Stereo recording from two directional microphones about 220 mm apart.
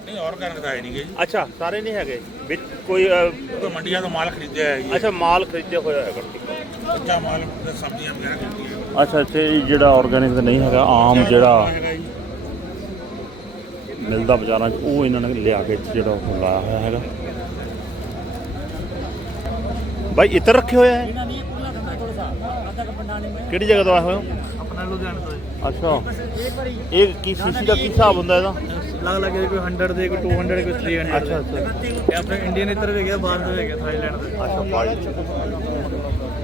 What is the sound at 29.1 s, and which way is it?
A man's voice, 10° right (ahead or behind).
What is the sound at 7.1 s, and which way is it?
A man's voice, 35° left (ahead or behind).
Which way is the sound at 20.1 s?
Centre (ahead or behind).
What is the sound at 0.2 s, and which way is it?
Speech, centre (ahead or behind).